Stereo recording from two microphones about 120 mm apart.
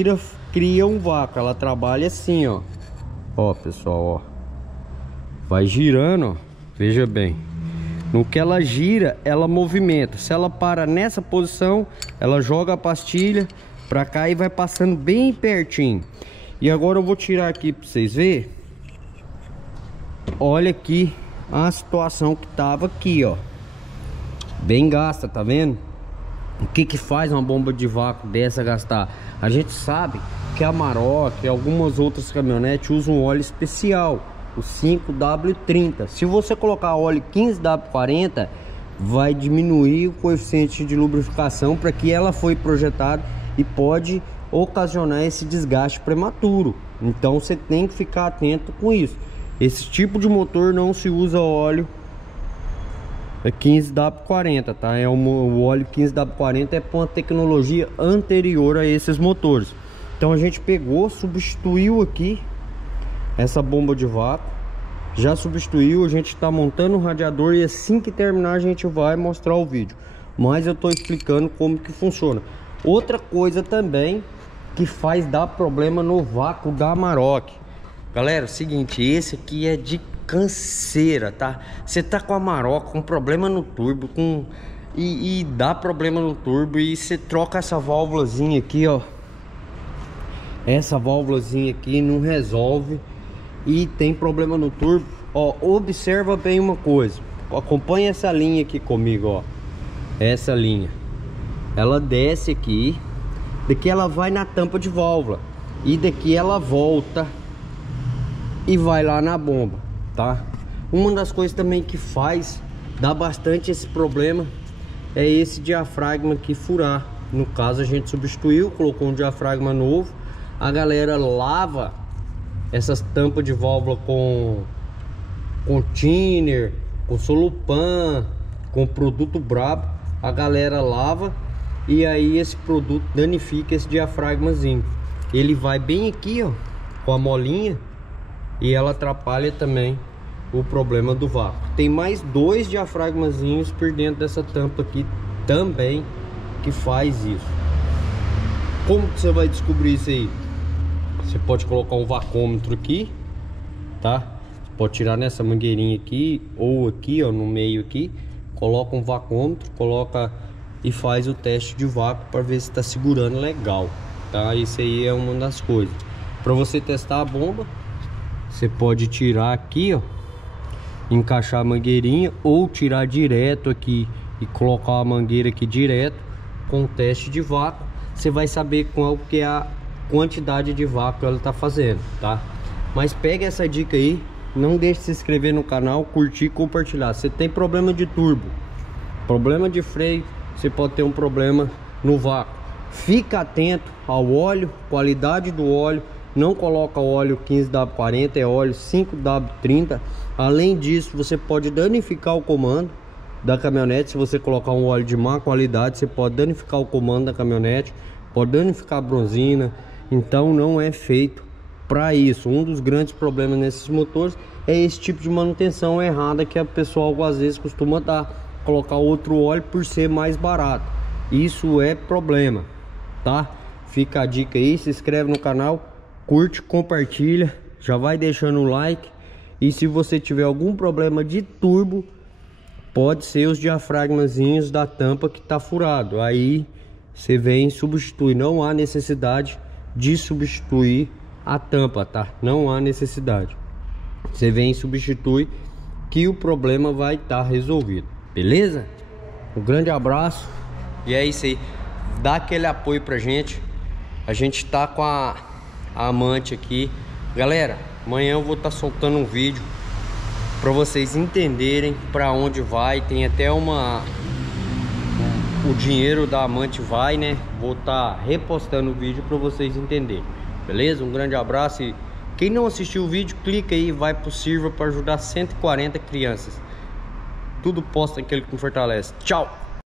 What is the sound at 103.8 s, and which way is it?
Speech, 20° right (ahead or behind).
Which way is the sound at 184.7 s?
30° left (ahead or behind).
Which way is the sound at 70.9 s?
Centre (ahead or behind).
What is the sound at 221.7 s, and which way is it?
A man's voice, 25° left (ahead or behind).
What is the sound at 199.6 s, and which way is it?
Speech, 30° left (ahead or behind).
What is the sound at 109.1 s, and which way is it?
Speech, 25° right (ahead or behind).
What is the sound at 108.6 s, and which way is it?
Speech, 5° right (ahead or behind).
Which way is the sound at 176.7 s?
35° right (ahead or behind).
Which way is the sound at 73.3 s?
25° left (ahead or behind).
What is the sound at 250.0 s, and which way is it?
A man's voice, 20° left (ahead or behind).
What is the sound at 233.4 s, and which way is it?
A man's voice, 25° left (ahead or behind).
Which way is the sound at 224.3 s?
25° left (ahead or behind).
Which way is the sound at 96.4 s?
Centre (ahead or behind).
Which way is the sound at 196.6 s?
30° left (ahead or behind).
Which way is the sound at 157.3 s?
45° right (ahead or behind).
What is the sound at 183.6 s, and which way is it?
Speech, 50° right (ahead or behind).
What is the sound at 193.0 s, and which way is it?
Speech, 30° left (ahead or behind).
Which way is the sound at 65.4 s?
20° left (ahead or behind).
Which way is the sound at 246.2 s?
30° left (ahead or behind).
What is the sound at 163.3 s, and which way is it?
Speech, centre (ahead or behind).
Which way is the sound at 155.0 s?
25° left (ahead or behind).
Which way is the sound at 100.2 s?
25° right (ahead or behind).